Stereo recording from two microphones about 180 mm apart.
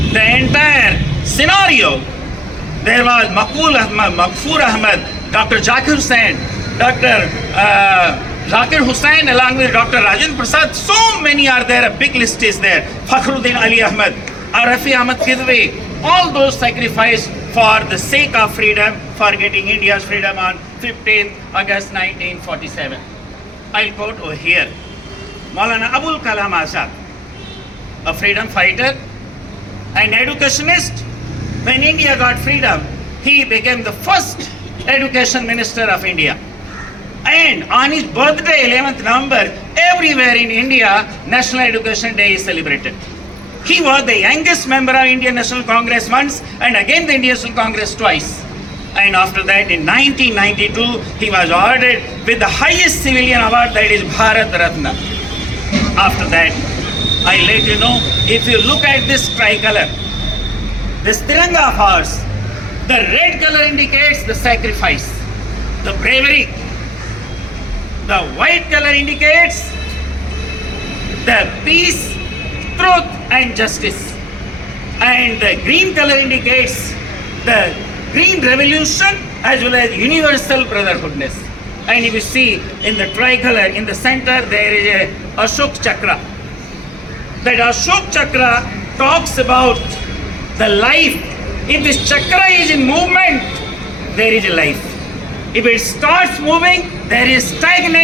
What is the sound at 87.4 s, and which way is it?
A man's voice, centre (ahead or behind).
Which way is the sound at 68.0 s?
5° right (ahead or behind).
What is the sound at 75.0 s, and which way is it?
A man's voice, 10° right (ahead or behind).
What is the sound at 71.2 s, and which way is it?
A woman's voice, 10° right (ahead or behind).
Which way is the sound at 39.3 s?
5° right (ahead or behind).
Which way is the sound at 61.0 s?
25° right (ahead or behind).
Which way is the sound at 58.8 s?
Centre (ahead or behind).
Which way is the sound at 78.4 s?
15° right (ahead or behind).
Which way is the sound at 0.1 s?
Centre (ahead or behind).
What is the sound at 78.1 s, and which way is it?
A man's voice, 20° right (ahead or behind).